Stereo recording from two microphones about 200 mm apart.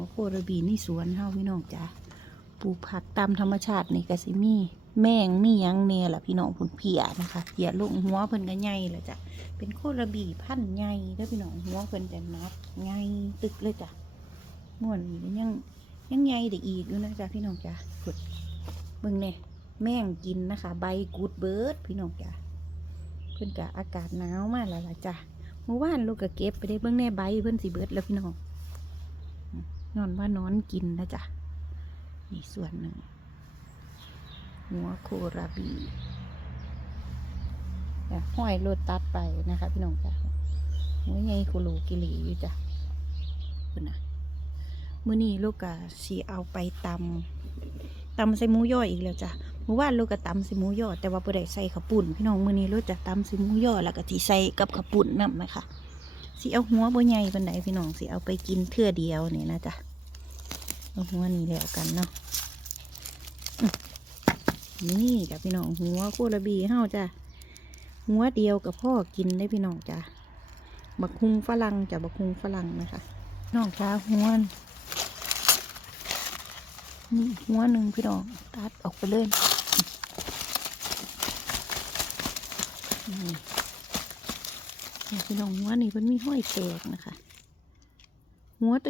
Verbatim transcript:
โคระบีนี่สวนเฮาพี่น้องจ้ะปลูกผักตามธรรมชาตินี่ก็สิมีแมงมียังเน่ล่ะพี่น้องผลเพียนะคะเพียลงหัวเพิ่นก็ใหญ่เลยจ้ะเป็นโคระบีพันธุ์ใหญ่เด้อพี่น้องหัวเพิ่นจะนับใหญ่ตึกเลยจ้ะม่วนนี่ยังยังใหญ่ได้อีกอยู่นะจ้ะพี่น้องจ้ะกดเบิ่งเนี่ยแมงกินนะคะใบกูดเบิร์ดพี่น้องจ้ะเพิ่นก็อากาศหนาวมากแล้วล่ะจ้ะเมื่อวานลูกก็เก็บไปได้เบิ่งแน่ใบเพิ่นสิเบิร์ดแล้วพี่น้องนอนว่านอนกินนะจ้ะนี่ส่วนหนึ่งหัวโคราบีห้อยโรดตัดไปนะคะพี่น้องจ้ะหัวใหญ่โคโลกิลีอยู่จ้ะคุณนะมื้อนี้ลูกก็สีเอาไปตำตำใส่หมูย่ออีกแล้วจ้ะเมื่อวานลูกก็ตำใส่หมูย่อแต่ว่าบ่ได้ใส่ข้าวปุ้นพี่น้องมื้อนี้ลูกจะตำใส่หมูย่อแล้วก็สิใส่กับข้าวปุ้นนำนะคะสิเอาหัวบ่ใหญ่ปานใดพี่น้องสิเอาไปกินเทื่อเดียวนี่นะจ้ะเอาหัวนี้แล้วกันเนาะนี่จ้ะพี่น้องหัวโคระบีเฮาจ้ะหัวเดียวกับพ่อกินได้พี่น้องจ้ะบักฮุงฝรั่งจ้ะบักฮุงฝรั่งนะคะน้องจ้าหัวนี่หัวหนึ่งพี่น้องตัดออกไปเลยนี่พี่น้องหัวนี่มันมีห้อยแตกนะคะหัวตะ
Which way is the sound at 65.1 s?
10° right (ahead or behind).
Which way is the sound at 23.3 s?
20° right (ahead or behind).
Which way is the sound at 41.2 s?
15° right (ahead or behind).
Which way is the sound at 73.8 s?
10° left (ahead or behind).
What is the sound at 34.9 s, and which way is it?
Speech, 5° right (ahead or behind).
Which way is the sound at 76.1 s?
5° left (ahead or behind).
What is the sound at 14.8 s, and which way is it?
A woman's voice, 20° right (ahead or behind).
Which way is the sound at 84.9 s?
15° left (ahead or behind).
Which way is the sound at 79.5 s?
25° left (ahead or behind).